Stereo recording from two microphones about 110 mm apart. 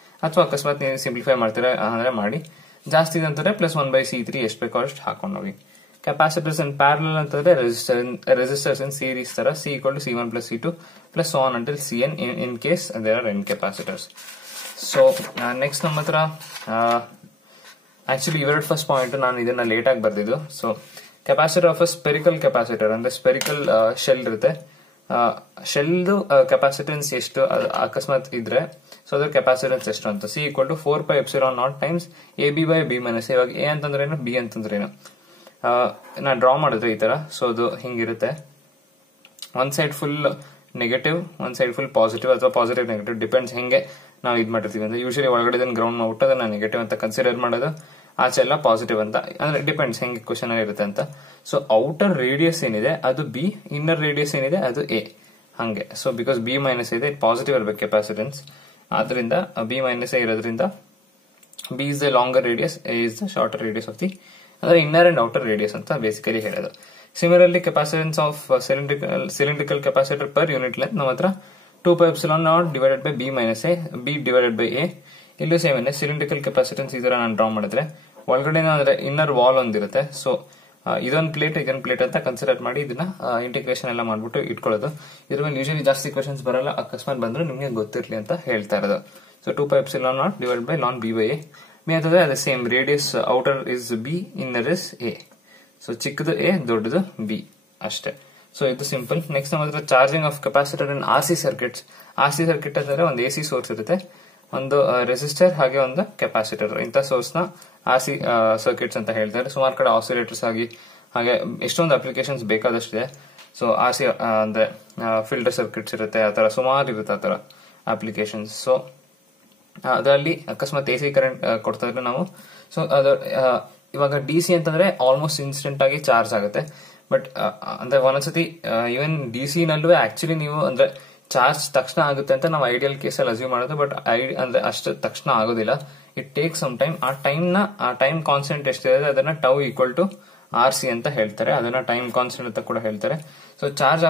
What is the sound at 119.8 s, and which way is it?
Speech, 35° left (ahead or behind).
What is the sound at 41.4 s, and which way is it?
Speech, 30° left (ahead or behind).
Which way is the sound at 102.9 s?
30° left (ahead or behind).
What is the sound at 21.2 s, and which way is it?
Speech, 45° left (ahead or behind).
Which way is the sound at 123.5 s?
35° left (ahead or behind).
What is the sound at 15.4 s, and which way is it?
Speech, 40° left (ahead or behind).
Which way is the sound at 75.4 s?
45° left (ahead or behind).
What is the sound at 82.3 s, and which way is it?
Speech, 30° left (ahead or behind).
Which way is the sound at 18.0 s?
40° left (ahead or behind).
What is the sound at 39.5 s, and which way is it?
Speech, 30° left (ahead or behind).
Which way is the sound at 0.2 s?
30° left (ahead or behind).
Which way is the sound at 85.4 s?
55° left (ahead or behind).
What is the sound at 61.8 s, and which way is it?
Speech, 40° left (ahead or behind).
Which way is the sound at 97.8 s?
45° left (ahead or behind).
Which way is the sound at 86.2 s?
20° left (ahead or behind).